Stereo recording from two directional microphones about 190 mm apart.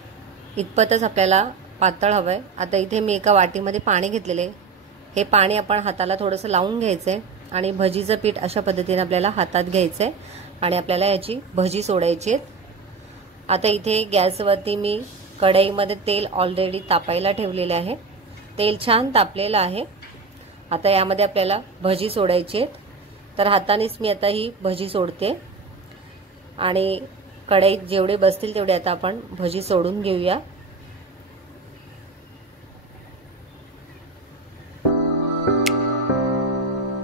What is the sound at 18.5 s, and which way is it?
A woman's voice, 30° right (ahead or behind).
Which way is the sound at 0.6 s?
35° right (ahead or behind).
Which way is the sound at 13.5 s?
35° right (ahead or behind).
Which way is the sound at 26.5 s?
30° right (ahead or behind).